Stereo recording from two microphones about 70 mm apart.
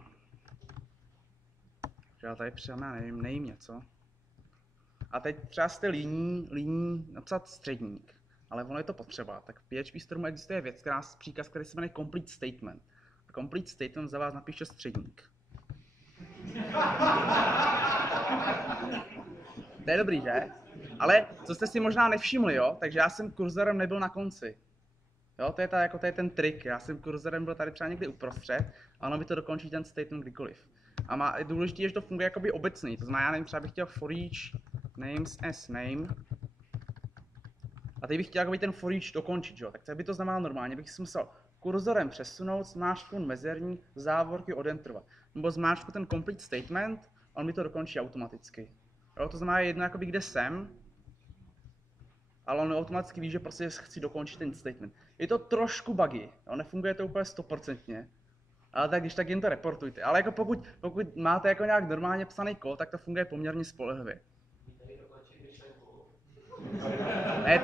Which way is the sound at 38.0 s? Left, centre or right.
Centre.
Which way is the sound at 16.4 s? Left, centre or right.
Left.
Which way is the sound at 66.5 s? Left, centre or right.
Left.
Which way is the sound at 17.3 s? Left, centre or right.
Left.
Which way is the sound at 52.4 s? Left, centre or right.
Centre.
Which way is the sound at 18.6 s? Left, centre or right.
Left.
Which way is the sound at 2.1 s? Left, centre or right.
Centre.